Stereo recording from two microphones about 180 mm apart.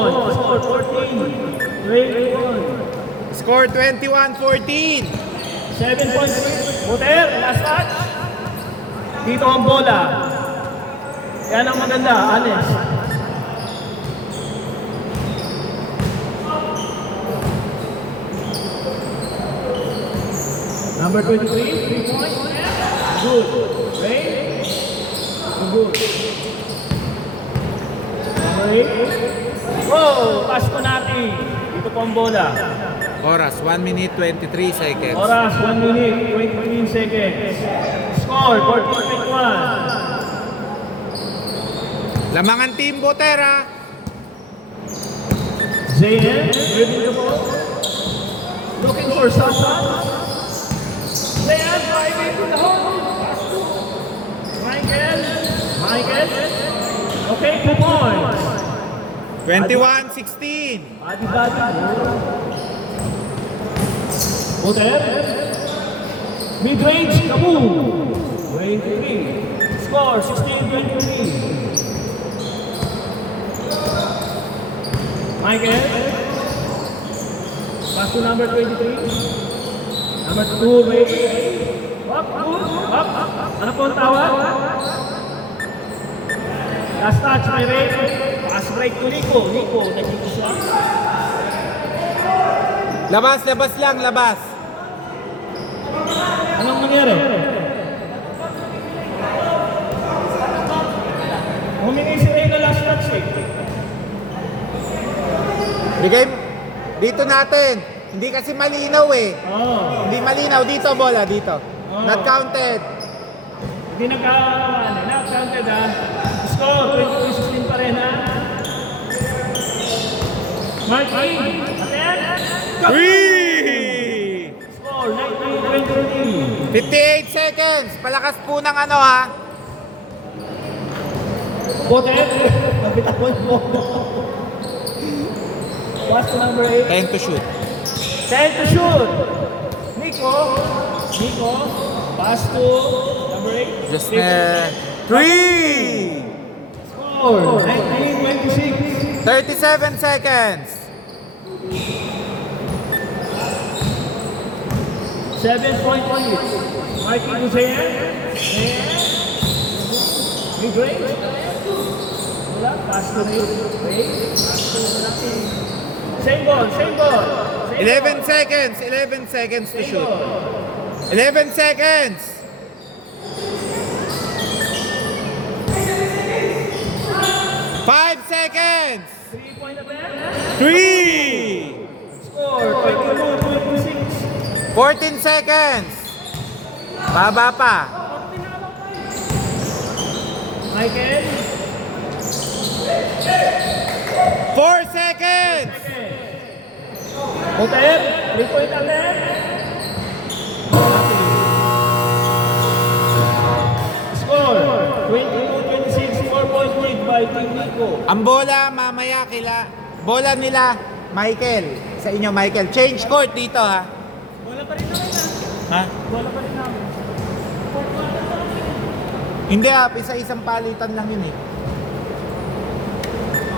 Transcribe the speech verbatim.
Score twenty-one fourteen. seven points. Buter, last touch. Dito ang bola. Yan ang maganda, Alex. Number twenty-three, three points. Good. Right? Good. Number eight. Whoa! Pass ko natin. Dito po ang bola. Oras, one minute, twenty-three seconds. Oras, one minute, twenty-three seconds. Score, fourteen one. Lamangan team, Botera. Zayn, ready to go. Looking for someone. Zayn, driving to the hole. Michael. Michael. Okay, two points. twenty-one sixteen. Body, body. Buter. Mid-range, Kaboom. twenty-three. Score, sixteen twenty-three. Michael. Pass to number twenty-three. Number two, wait. Up, up, up. Ano po ang tawag? Last touch, may rate. Pass break to Nico. Nico, naging siya. Labas, labas lang, labas. Anong nangyari? Humingi si Ray na last touch eh. Bigay, dito natin. Hindi kasi malinaw eh. Oh. Hindi malinaw. Dito bola, dito. Oh. Not counted. Hindi nagka-ano, not counted ha. Score, twenty-three sixteen pa rin ha. Marking. Three! Score, nineteen twenty-three. fifty-eight seconds. Palakas po ng ano ha. Buter. Nabitakon mo. What's the number eight? ten to shoot. ten to shoot. Nico. Nico. Pass to number eight. Just uh, three. Score. nineteen twenty-six. thirty-seven seconds. seven point one. Marking to Zayn. Mid-range. Pass to eight. Same ball, same ball. Same eleven ball. seconds, eleven seconds to same shoot. Ball. eleven seconds. five seconds. three point three. Score, twenty-two twenty-six. fourteen seconds. Baba pa. Michael. four seconds. Buter, three point attempt. Score, twenty-two twenty-six, four point lead by Team Nico. Ang bola mamaya kila, bola nila, Michael. Sa inyo, Michael. Change court dito ha. Bola pa rin namin ha? Ha? Bola pa rin namin. Hindi ha, isa-isang palitan lang yun eh.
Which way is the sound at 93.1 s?
25° left (ahead or behind).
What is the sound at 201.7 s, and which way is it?
Music, 30° left (ahead or behind).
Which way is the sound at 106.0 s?
20° right (ahead or behind).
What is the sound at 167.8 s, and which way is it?
A man's voice, 50° right (ahead or behind).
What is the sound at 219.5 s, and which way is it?
Speech, 25° left (ahead or behind).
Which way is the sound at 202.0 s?
20° left (ahead or behind).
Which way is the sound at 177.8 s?
40° right (ahead or behind).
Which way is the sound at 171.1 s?
45° right (ahead or behind).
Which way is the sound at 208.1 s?
30° left (ahead or behind).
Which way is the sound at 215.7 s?
40° left (ahead or behind).